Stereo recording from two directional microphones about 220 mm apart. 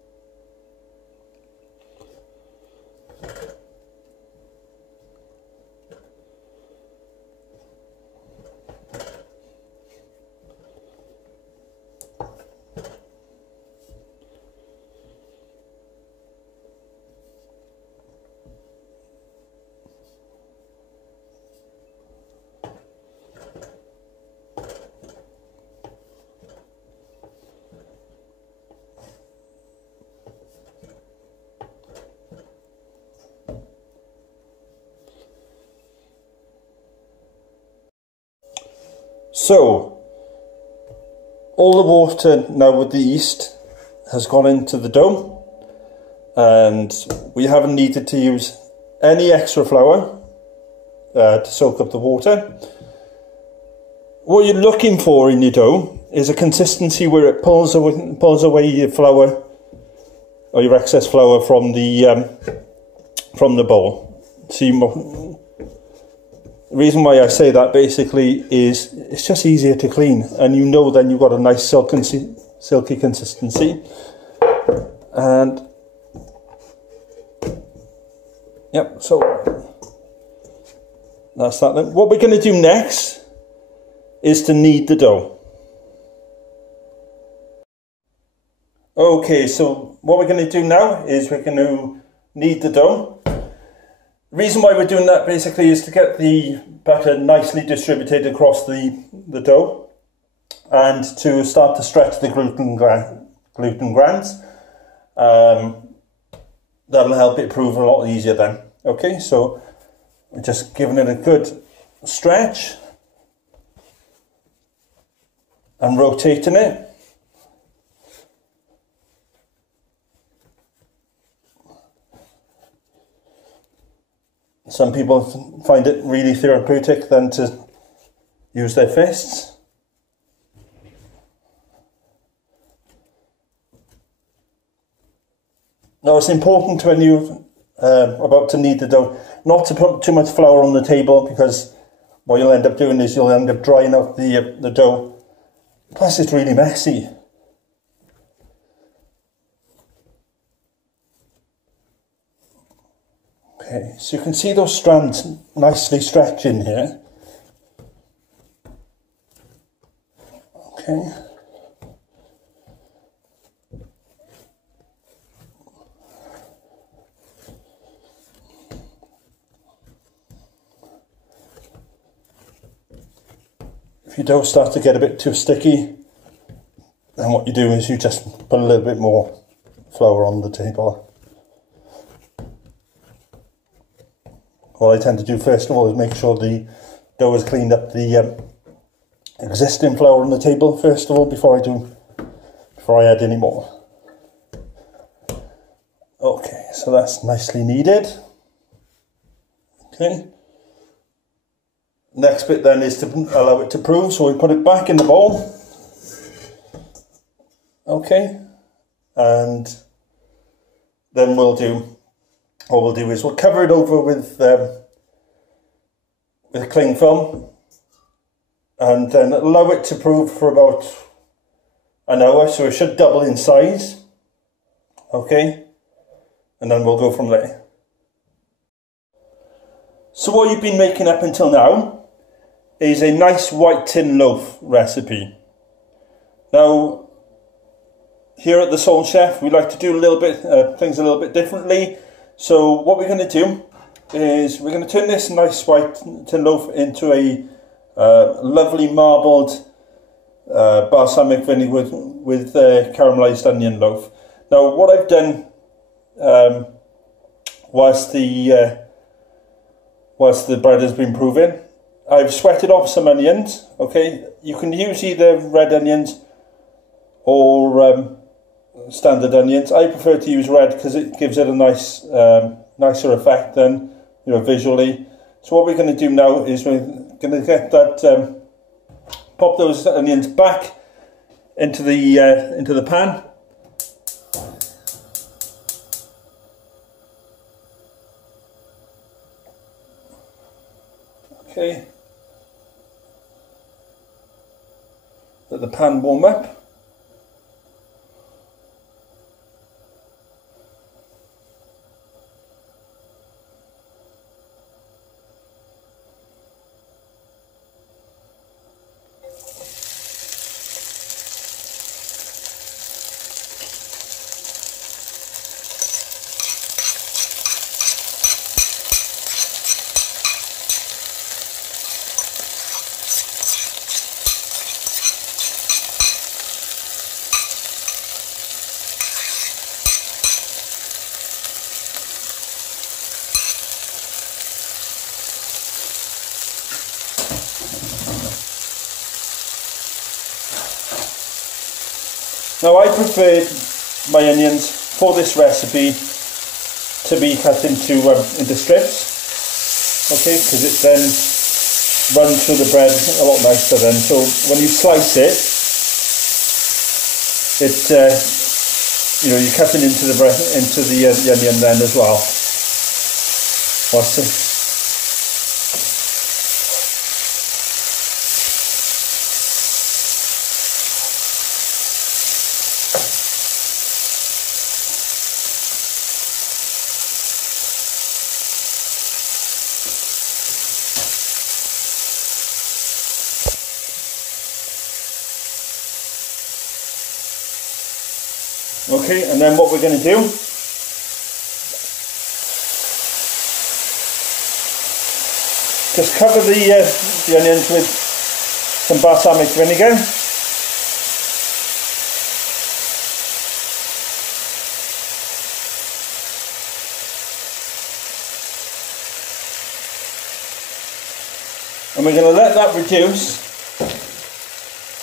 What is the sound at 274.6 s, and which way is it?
Speech, 10° left (ahead or behind).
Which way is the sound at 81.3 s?
10° left (ahead or behind).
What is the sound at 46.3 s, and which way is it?
Speech, 25° left (ahead or behind).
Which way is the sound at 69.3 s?
15° left (ahead or behind).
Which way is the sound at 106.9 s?
45° left (ahead or behind).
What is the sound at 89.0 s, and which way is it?
A man's voice, 35° left (ahead or behind).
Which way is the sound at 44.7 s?
25° left (ahead or behind).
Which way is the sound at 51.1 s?
20° left (ahead or behind).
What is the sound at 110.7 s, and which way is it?
A man's voice, 25° left (ahead or behind).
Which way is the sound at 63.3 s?
5° left (ahead or behind).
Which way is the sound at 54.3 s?
10° left (ahead or behind).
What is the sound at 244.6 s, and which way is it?
Speech, 15° left (ahead or behind).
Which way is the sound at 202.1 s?
40° left (ahead or behind).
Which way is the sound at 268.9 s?
25° left (ahead or behind).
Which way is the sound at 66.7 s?
5° left (ahead or behind).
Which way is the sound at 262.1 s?
10° left (ahead or behind).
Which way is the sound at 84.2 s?
15° left (ahead or behind).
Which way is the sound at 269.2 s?
10° left (ahead or behind).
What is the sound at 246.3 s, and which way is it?
Speech, 10° left (ahead or behind).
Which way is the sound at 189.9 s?
25° left (ahead or behind).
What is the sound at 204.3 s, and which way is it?
Speech, 20° left (ahead or behind).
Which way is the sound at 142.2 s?
30° left (ahead or behind).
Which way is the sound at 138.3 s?
25° left (ahead or behind).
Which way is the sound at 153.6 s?
40° left (ahead or behind).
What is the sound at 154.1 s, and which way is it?
Speech, 30° left (ahead or behind).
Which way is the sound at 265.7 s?
30° left (ahead or behind).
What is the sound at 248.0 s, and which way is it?
A man's voice, 40° left (ahead or behind).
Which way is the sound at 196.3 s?
20° left (ahead or behind).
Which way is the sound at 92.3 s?
25° left (ahead or behind).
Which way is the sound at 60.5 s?
10° left (ahead or behind).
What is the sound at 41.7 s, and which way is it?
Speech, 25° left (ahead or behind).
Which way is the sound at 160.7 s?
20° left (ahead or behind).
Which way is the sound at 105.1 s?
30° left (ahead or behind).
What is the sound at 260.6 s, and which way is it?
Speech, 10° left (ahead or behind).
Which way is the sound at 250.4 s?
15° left (ahead or behind).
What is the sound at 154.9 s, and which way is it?
Speech, 15° left (ahead or behind).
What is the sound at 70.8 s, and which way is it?
Speech, 10° left (ahead or behind).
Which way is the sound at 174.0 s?
25° left (ahead or behind).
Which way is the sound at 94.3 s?
25° left (ahead or behind).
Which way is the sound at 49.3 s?
20° left (ahead or behind).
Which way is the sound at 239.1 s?
10° left (ahead or behind).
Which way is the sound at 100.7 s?
40° left (ahead or behind).